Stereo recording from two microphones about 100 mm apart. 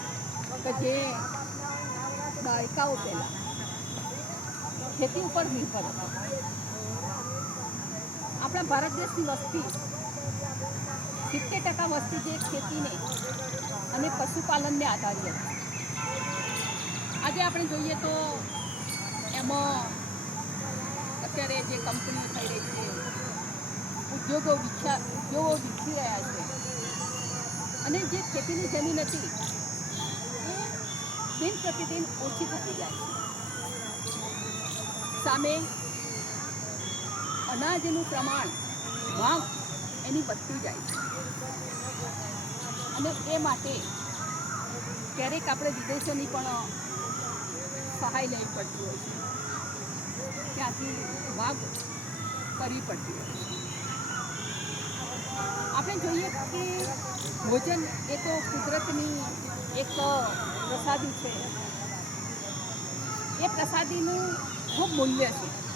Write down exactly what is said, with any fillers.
કે જે દાયકાઓ પહેલાં ખેતી ઉપર નિર્ભર હતા. આપણા ભારત દેશની વસ્તી સિત્તેર ટકા વસ્તી જે ખેતીને અને પશુપાલનને આધારિત હતી. આજે આપણે જોઈએ તો એમાં અત્યારે જે કંપનીઓ થઈ રહી છે, ઉદ્યોગો વિકસા ઉદ્યોગો વિકસી રહ્યા છે અને જે ખેતીની જમીન હતી એ દિન પ્રતિદિન ઓછી થતી જાય છે. સામે અનાજનું પ્રમાણ માંગ એની વધતી જાય છે અને એ માટે ક્યારેક આપણે વિદેશોની પણ સહાય લેવી પડતી હોય છે, ત્યાંથી માંગ કરવી પડતી હોય છે. આપણે જોઈએ કે ભોજન એ તો કુદરતની એક પ્રસાદી છે. એ પ્રસાદીનું ખૂબ મૂલ્ય છે.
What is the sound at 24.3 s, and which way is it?
Speech, 10° left (ahead or behind).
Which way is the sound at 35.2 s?
10° left (ahead or behind).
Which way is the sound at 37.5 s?
15° left (ahead or behind).